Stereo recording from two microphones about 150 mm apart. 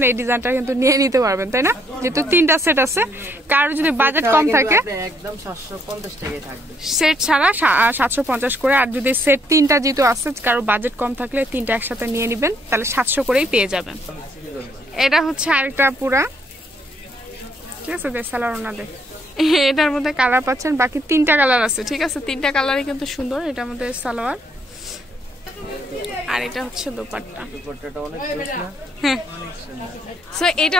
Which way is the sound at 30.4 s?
5° left (ahead or behind).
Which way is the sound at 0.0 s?
15° right (ahead or behind).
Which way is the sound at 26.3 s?
Centre (ahead or behind).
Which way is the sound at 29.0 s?
Centre (ahead or behind).